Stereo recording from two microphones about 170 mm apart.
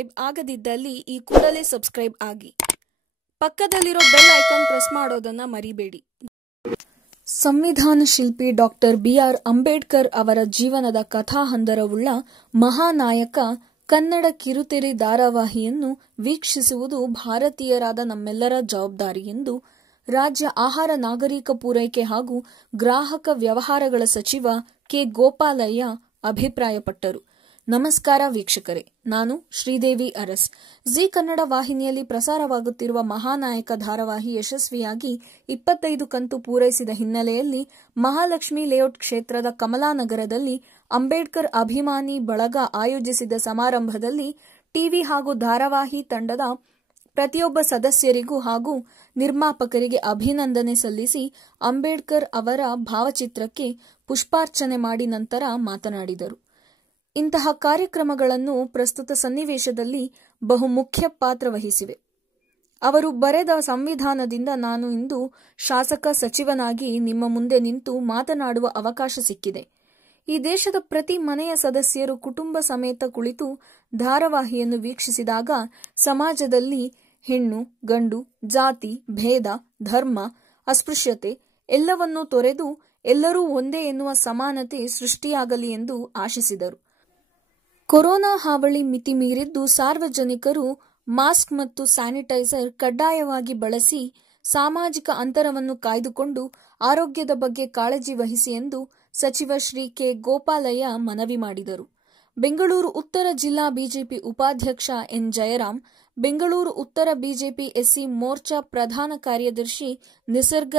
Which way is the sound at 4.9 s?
45° right (ahead or behind).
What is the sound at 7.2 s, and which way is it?
Speech, 20° right (ahead or behind).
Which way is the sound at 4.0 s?
Centre (ahead or behind).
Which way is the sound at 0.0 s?
50° right (ahead or behind).